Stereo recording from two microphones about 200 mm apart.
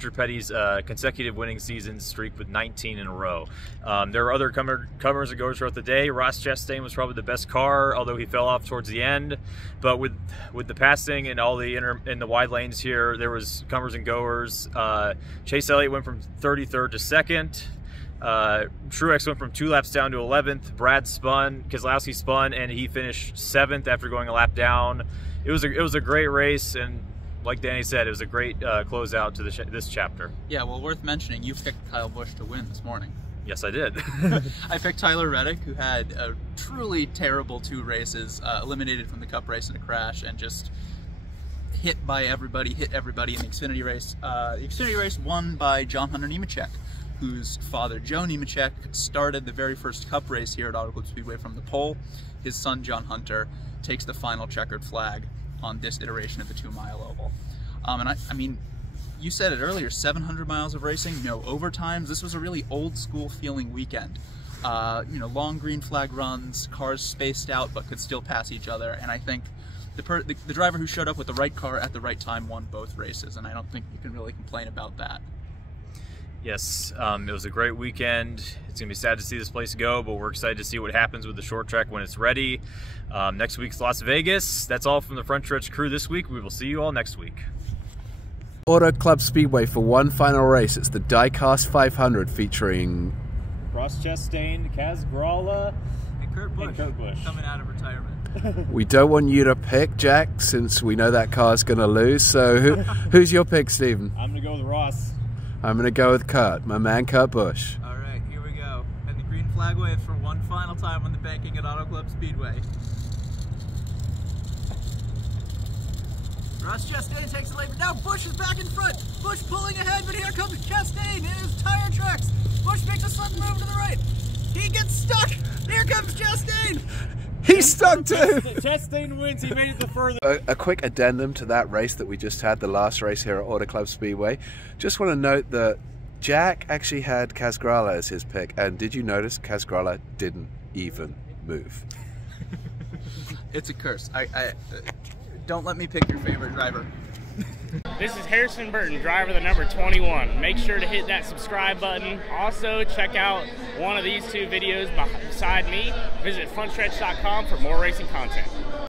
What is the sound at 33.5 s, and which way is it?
A man's voice, centre (ahead or behind).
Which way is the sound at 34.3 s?
25° left (ahead or behind).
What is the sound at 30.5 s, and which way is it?
Speech, 25° left (ahead or behind).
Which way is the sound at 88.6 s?
5° left (ahead or behind).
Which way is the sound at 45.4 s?
25° left (ahead or behind).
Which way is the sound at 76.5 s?
Centre (ahead or behind).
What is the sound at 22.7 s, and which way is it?
A man's voice, 5° left (ahead or behind).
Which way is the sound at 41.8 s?
25° left (ahead or behind).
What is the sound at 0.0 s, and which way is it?
Speech, 5° left (ahead or behind).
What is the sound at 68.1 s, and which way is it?
Speech, 25° left (ahead or behind).